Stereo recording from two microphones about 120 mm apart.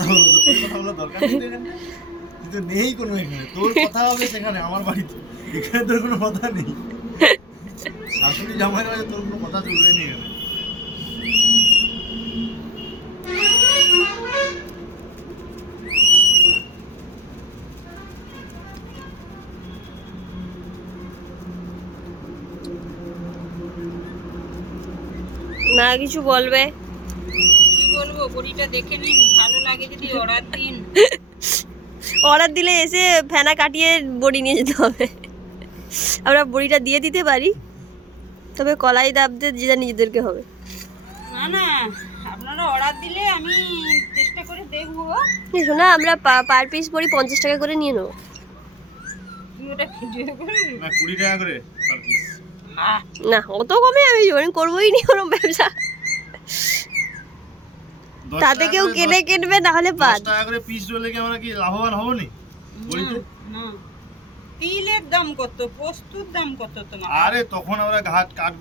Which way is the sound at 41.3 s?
75° left (ahead or behind).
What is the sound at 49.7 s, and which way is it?
Speech, 55° left (ahead or behind).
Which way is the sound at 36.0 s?
20° right (ahead or behind).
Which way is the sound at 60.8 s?
65° left (ahead or behind).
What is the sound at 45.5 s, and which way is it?
Speech, 20° right (ahead or behind).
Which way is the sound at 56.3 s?
20° right (ahead or behind).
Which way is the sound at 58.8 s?
5° right (ahead or behind).